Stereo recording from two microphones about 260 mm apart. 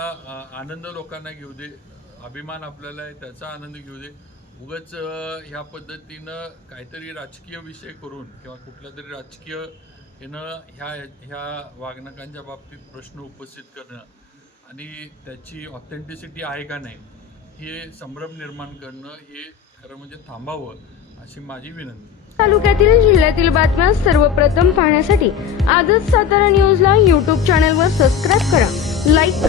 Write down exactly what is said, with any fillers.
आनंद लोकांना घेऊ दे, अभिमान आपल्याला आहे त्याचा आनंद घेऊ दे। उगाच ह्या पद्धतीनं काहीतरी राजकीय विषय करून किंवा कुठल्या तरी राजकीय यानं ह्या ह्या वागणकांच्या बाबतीत प्रश्न उपस्थित करणं आणि त्याची ऑथेंटिसिटी आहे का नाही हे संभ्रम निर्माण करणं हे खरं म्हणजे थांबावं अशी माझी विनंती। तालुक्यातील जिल्ह्यातील बातम्या सर्वप्रथम पाहण्यासाठी आजच सातारा न्यूजला यूट्यूब चॅनलवर सबस्क्राईब करा, लाईक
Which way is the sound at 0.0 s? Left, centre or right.
Centre.